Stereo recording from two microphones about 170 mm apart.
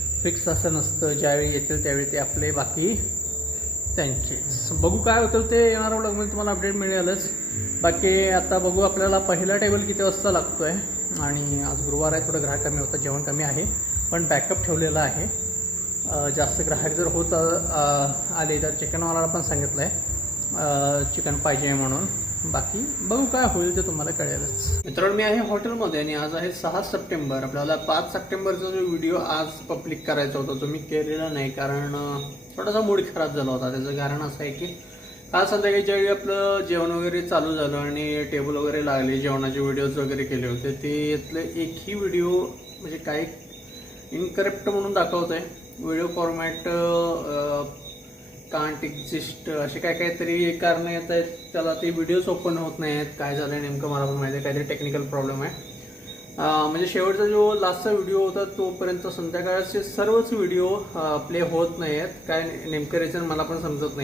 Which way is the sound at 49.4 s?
10° left (ahead or behind).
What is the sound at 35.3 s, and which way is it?
Speech, 15° left (ahead or behind).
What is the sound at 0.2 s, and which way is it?
Cricket, 25° left (ahead or behind).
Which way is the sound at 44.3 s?
15° left (ahead or behind).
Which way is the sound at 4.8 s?
25° left (ahead or behind).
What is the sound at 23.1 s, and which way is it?
Speech, 25° left (ahead or behind).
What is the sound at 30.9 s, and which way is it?
Speech, 15° left (ahead or behind).